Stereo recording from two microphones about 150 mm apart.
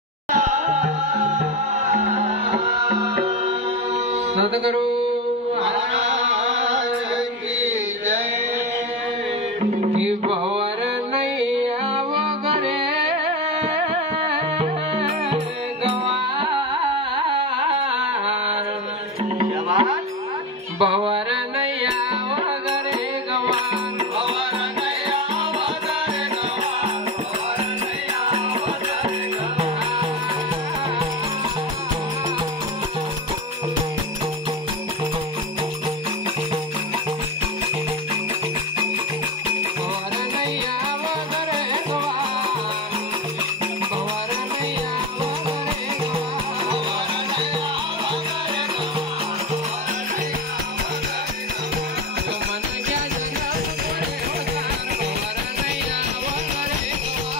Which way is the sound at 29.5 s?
40° right (ahead or behind).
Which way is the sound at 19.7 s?
40° right (ahead or behind).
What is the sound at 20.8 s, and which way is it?
Music, 40° right (ahead or behind).